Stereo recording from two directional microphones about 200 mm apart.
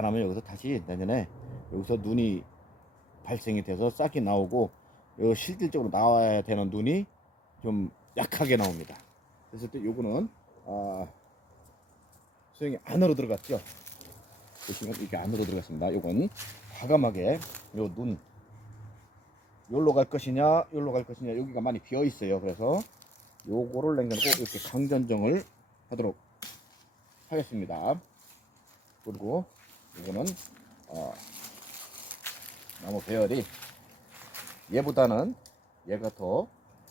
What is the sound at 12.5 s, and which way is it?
Speech, 35° left (ahead or behind).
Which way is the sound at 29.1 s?
20° left (ahead or behind).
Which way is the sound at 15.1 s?
50° left (ahead or behind).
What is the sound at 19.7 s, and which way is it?
Speech, 30° left (ahead or behind).